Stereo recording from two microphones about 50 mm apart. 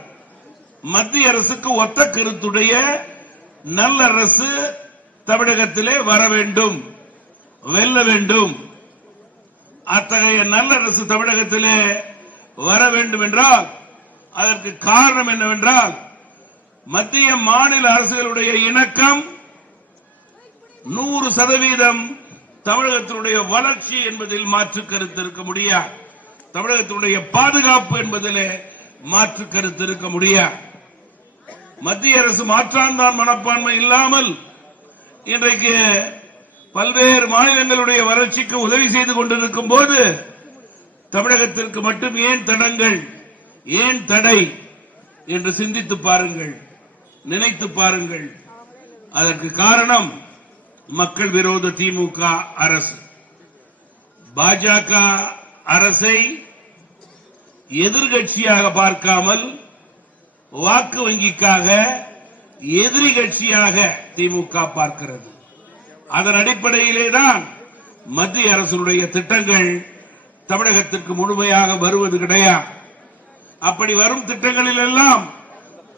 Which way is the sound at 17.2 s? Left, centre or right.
Left.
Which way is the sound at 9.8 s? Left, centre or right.
Left.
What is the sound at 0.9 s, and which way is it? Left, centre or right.
A man's voice, left.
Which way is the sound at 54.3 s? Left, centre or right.
Left.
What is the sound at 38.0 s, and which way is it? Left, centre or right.
A man's voice, left.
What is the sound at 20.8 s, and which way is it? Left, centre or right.
A man's voice, left.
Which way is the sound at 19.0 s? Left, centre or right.
Left.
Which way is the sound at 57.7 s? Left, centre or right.
Left.